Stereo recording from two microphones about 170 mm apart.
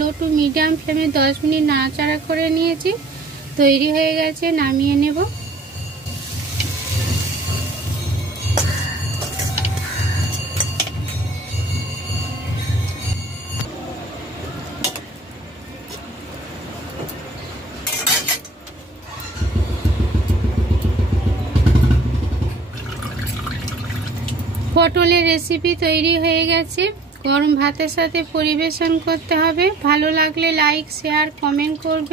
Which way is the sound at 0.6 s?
60° right (ahead or behind).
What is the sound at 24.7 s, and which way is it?
Speech, 85° right.